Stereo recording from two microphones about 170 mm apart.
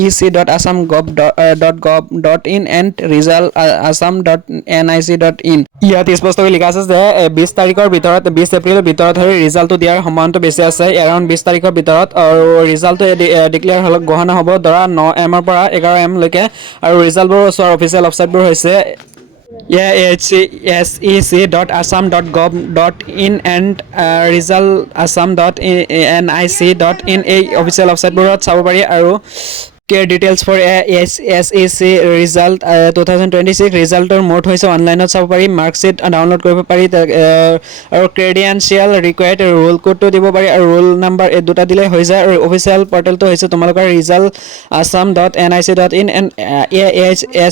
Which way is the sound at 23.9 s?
40° right (ahead or behind).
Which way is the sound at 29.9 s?
50° right (ahead or behind).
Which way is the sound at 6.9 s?
25° right (ahead or behind).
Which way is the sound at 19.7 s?
45° right (ahead or behind).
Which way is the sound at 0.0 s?
55° right (ahead or behind).